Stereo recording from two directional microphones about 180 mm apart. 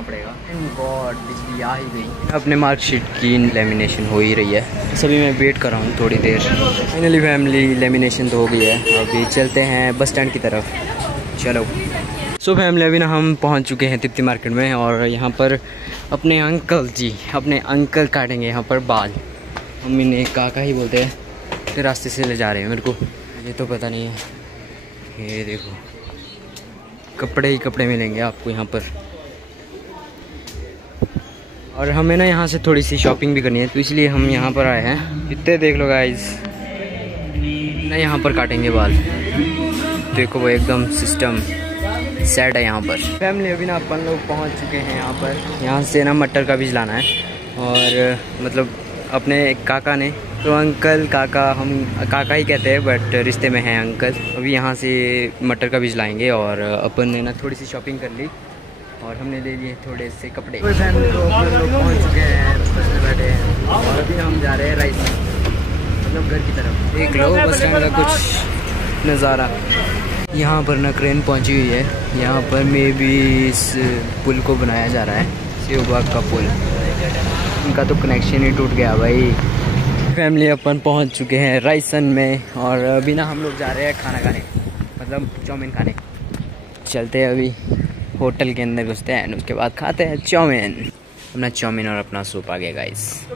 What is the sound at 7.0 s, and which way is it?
Speech, 5° right (ahead or behind).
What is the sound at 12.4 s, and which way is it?
Speech, 20° right (ahead or behind).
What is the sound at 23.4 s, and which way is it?
Speech, 15° right (ahead or behind).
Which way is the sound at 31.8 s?
20° right (ahead or behind).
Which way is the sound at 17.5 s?
20° right (ahead or behind).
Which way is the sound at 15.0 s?
35° right (ahead or behind).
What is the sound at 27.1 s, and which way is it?
Speech, 15° right (ahead or behind).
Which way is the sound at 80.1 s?
20° right (ahead or behind).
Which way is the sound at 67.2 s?
30° left (ahead or behind).